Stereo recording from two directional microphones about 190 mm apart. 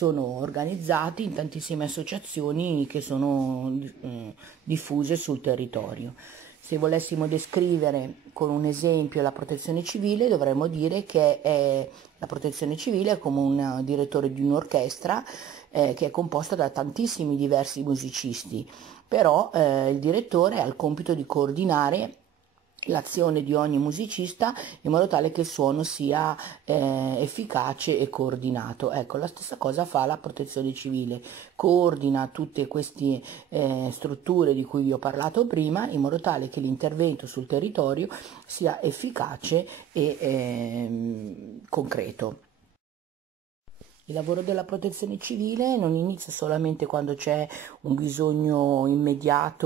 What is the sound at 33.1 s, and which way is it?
Speech, 10° right (ahead or behind).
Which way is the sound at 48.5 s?
30° right (ahead or behind).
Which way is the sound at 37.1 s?
15° left (ahead or behind).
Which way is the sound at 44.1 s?
10° right (ahead or behind).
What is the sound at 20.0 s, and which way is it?
Speech, 5° right (ahead or behind).